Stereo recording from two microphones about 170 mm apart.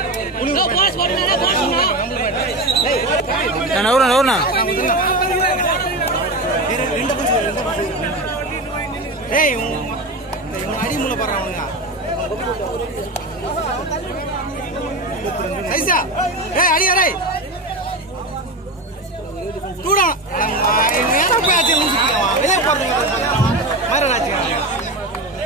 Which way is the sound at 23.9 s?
40° left (ahead or behind).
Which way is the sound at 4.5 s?
60° left (ahead or behind).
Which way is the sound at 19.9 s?
55° left (ahead or behind).